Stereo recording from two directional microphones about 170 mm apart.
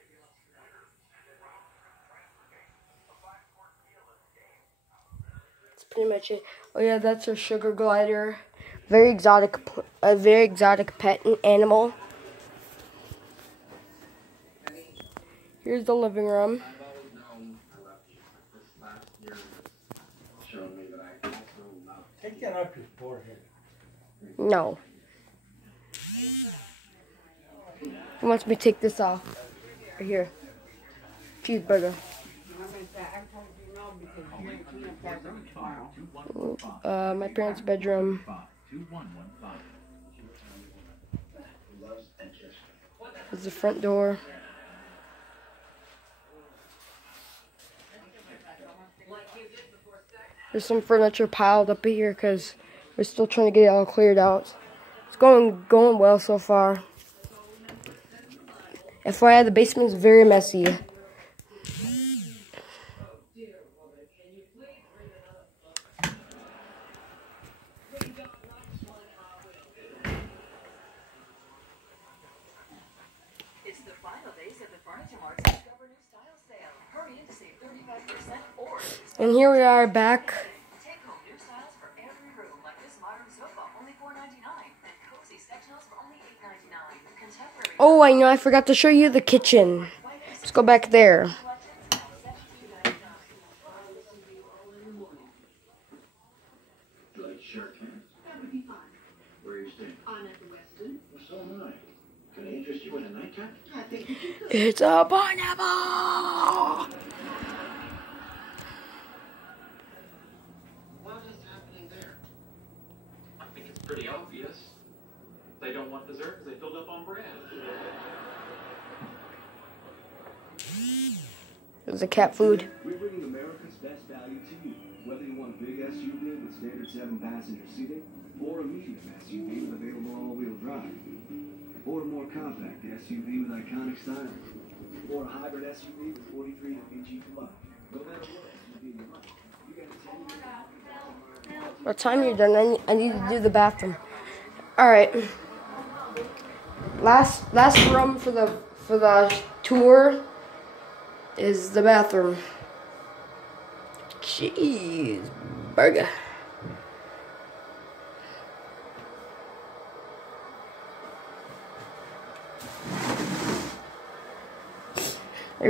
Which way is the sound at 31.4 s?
15° left (ahead or behind).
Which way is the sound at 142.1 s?
15° left (ahead or behind).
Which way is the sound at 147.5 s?
5° left (ahead or behind).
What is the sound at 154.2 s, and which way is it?
Speech, 5° right (ahead or behind).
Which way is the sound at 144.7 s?
5° left (ahead or behind).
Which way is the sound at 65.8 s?
15° left (ahead or behind).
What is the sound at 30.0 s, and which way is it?
Speech, 10° left (ahead or behind).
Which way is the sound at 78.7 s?
10° left (ahead or behind).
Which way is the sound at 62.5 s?
Centre (ahead or behind).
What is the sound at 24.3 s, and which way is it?
Speech, 10° left (ahead or behind).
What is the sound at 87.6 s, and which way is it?
Speech, 5° right (ahead or behind).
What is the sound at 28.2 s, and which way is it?
Speech, 5° right (ahead or behind).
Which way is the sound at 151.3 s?
5° right (ahead or behind).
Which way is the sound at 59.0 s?
10° left (ahead or behind).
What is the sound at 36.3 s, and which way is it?
Speech, 5° right (ahead or behind).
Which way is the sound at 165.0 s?
30° left (ahead or behind).